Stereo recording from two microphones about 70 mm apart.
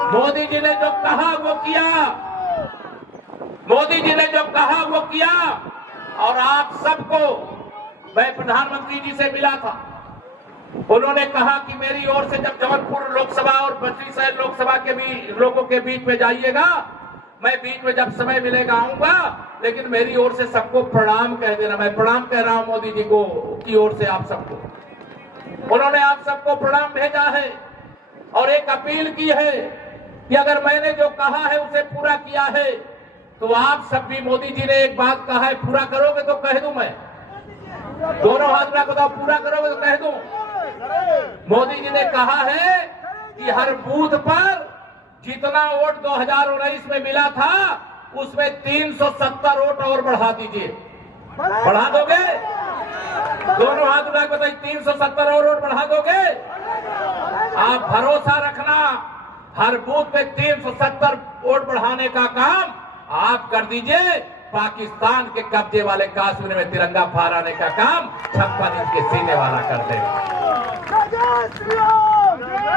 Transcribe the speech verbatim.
मोदी जी ने जो कहा वो किया, मोदी जी ने जो कहा वो किया। और आप सबको, मैं प्रधानमंत्री जी से मिला था, उन्होंने कहा कि मेरी ओर से जब जबलपुर लोकसभा और बद्री शहर लोकसभा के बीच लोगों के बीच में जाइएगा, मैं बीच में जब समय मिलेगा आऊंगा, लेकिन मेरी ओर से सबको प्रणाम कह देना। मैं प्रणाम कह रहा हूं मोदी जी को की ओर से आप सबको। उन्होंने आप सबको प्रणाम भेजा है और एक अपील की है कि अगर मैंने जो कहा है उसे पूरा किया है तो आप सब भी, मोदी जी ने एक बात कहा है, पूरा करोगे तो कह दूं मैं, दोनों हाथ में को पूरा करोगे तो कह दूं। मोदी जी ने कहा है कि हर बूथ पर जितना वोट दो हजार उन्नीस में मिला था उसमें तीन सौ सत्तर वोट और बढ़ा दीजिए। बढ़ा दोगे? दोनों हाथ उठा के बताइए, तीन सौ सत्तर और वोट बढ़ा दोगे? आप भरोसा रखना, हर बूथ पे तीन सौ सत्तर वोट बढ़ाने का काम आप कर दीजिए। पाकिस्तान के कब्जे वाले कश्मीर में तिरंगा फहराने का काम छप्पन इंच के सीने वाला कर देगा।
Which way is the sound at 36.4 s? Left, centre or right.
Right.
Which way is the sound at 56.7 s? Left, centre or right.
Left.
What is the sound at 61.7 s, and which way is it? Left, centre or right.
A man's voice, right.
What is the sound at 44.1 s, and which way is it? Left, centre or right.
A man's voice, right.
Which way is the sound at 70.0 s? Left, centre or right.
Left.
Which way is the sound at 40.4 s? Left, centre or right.
Left.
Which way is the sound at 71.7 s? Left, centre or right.
Left.